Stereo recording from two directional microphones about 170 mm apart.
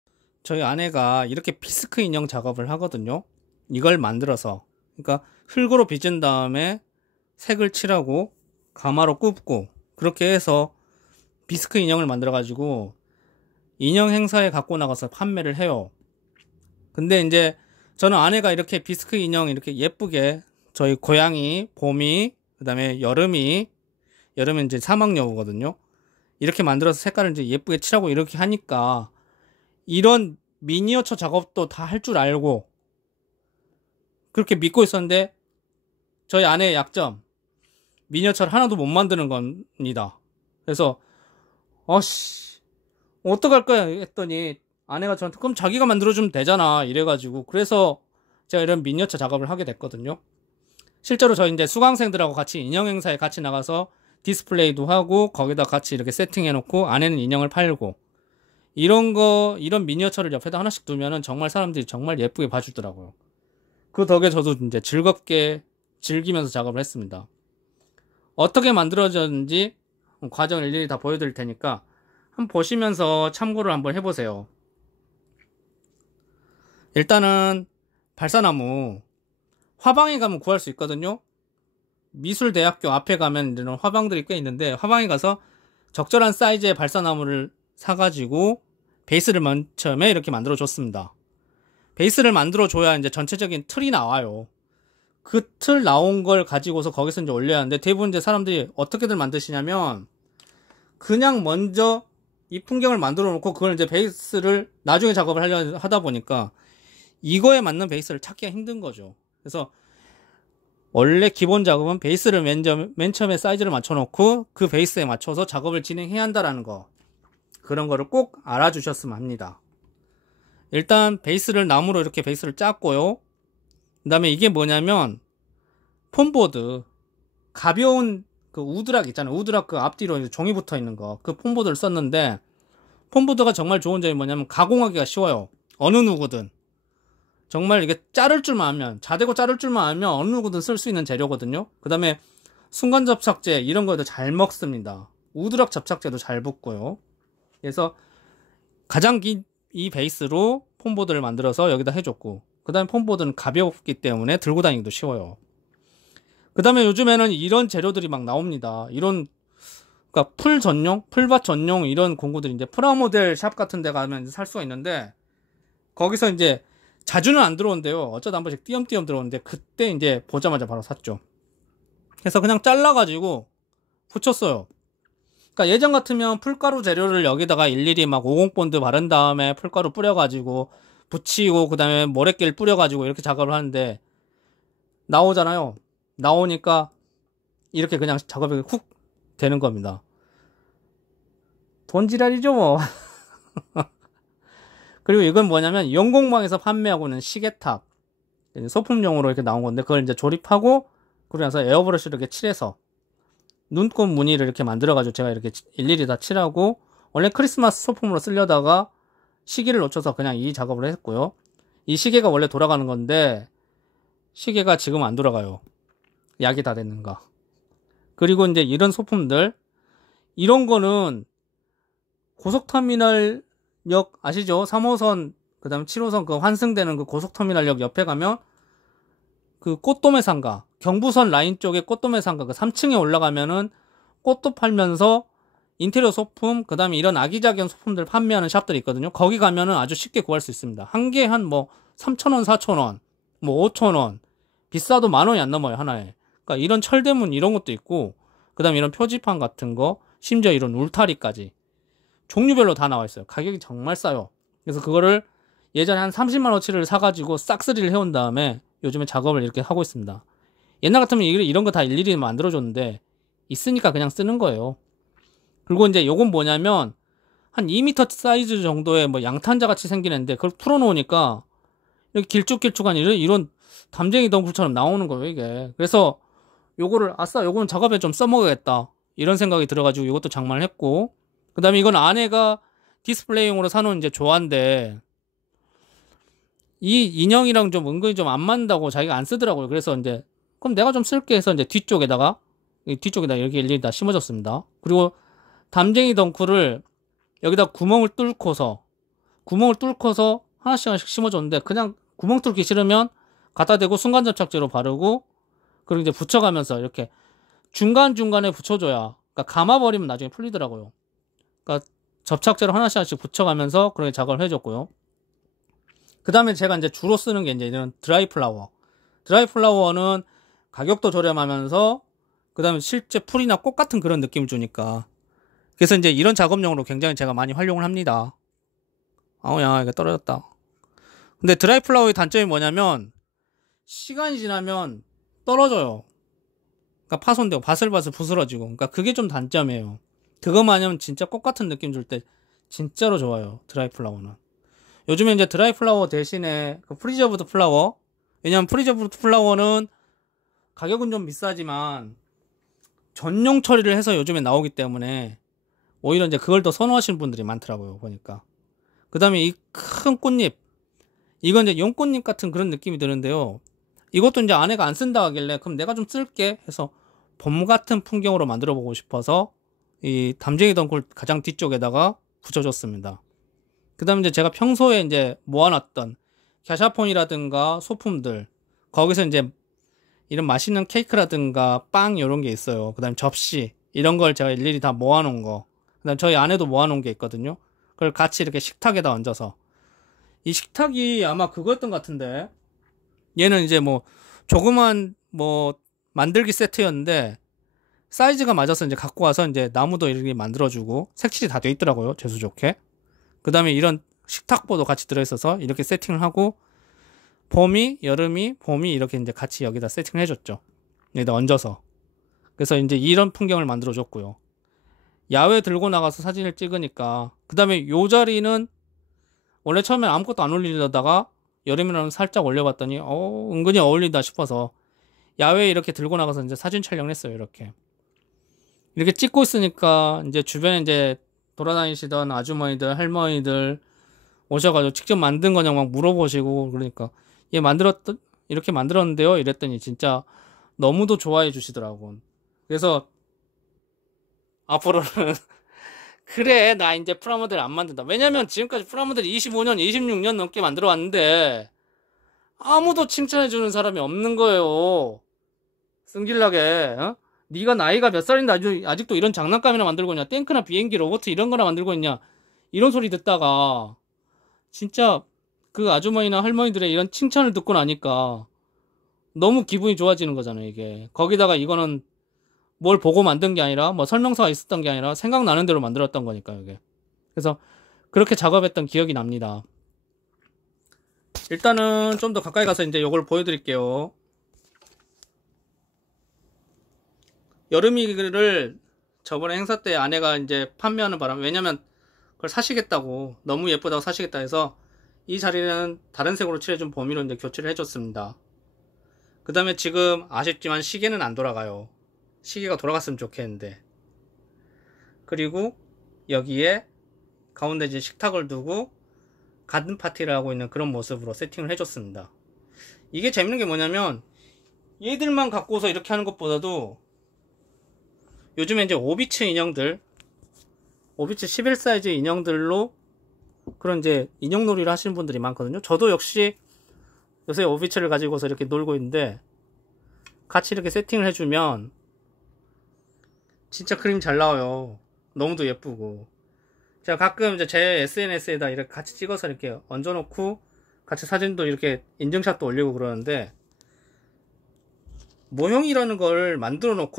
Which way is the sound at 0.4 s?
45° left (ahead or behind).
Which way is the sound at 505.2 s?
Centre (ahead or behind).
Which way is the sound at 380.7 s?
40° left (ahead or behind).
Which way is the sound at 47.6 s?
30° left (ahead or behind).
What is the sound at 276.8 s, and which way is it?
Speech, 15° left (ahead or behind).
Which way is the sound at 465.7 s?
35° left (ahead or behind).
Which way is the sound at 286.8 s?
45° left (ahead or behind).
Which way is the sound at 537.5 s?
Centre (ahead or behind).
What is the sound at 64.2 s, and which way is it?
Speech, 40° left (ahead or behind).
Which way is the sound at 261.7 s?
35° left (ahead or behind).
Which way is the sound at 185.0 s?
25° left (ahead or behind).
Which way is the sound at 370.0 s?
55° left (ahead or behind).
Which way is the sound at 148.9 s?
50° left (ahead or behind).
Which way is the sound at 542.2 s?
5° left (ahead or behind).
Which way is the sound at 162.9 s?
15° left (ahead or behind).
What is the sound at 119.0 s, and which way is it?
Speech, 15° left (ahead or behind).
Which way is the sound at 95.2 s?
30° left (ahead or behind).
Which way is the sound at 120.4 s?
40° left (ahead or behind).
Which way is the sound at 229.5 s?
40° left (ahead or behind).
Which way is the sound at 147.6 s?
20° left (ahead or behind).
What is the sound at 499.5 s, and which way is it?
Speech, centre (ahead or behind).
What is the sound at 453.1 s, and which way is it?
Speech, 30° left (ahead or behind).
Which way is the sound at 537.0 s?
15° left (ahead or behind).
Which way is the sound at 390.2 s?
55° left (ahead or behind).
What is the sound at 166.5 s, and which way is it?
Speech, 45° left (ahead or behind).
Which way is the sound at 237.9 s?
30° left (ahead or behind).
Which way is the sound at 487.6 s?
Centre (ahead or behind).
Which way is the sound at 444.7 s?
45° left (ahead or behind).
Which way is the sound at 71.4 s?
10° left (ahead or behind).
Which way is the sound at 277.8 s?
40° left (ahead or behind).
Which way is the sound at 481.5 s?
5° left (ahead or behind).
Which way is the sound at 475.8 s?
35° left (ahead or behind).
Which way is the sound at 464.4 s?
40° left (ahead or behind).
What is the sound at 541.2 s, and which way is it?
A man's voice, 5° right (ahead or behind).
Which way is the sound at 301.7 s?
15° left (ahead or behind).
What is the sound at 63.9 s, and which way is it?
A man's voice, 20° left (ahead or behind).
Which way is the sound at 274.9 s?
25° left (ahead or behind).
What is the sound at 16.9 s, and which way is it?
Speech, 45° left (ahead or behind).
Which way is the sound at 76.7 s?
50° left (ahead or behind).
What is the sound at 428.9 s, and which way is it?
Speech, 45° left (ahead or behind).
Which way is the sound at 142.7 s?
30° left (ahead or behind).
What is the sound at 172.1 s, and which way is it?
Speech, 40° left (ahead or behind).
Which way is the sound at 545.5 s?
Centre (ahead or behind).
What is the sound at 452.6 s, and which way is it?
A woman's voice, 45° left (ahead or behind).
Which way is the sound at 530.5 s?
10° left (ahead or behind).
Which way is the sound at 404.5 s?
55° left (ahead or behind).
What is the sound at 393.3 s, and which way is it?
Speech, 55° left (ahead or behind).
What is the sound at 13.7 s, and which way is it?
Speech, 45° left (ahead or behind).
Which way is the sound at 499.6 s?
Centre (ahead or behind).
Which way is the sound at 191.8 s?
15° left (ahead or behind).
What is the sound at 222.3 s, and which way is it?
Speech, 20° left (ahead or behind).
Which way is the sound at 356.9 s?
40° left (ahead or behind).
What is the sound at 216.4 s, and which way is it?
Speech, 30° left (ahead or behind).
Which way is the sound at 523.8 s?
15° left (ahead or behind).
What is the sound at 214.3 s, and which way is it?
Speech, 30° left (ahead or behind).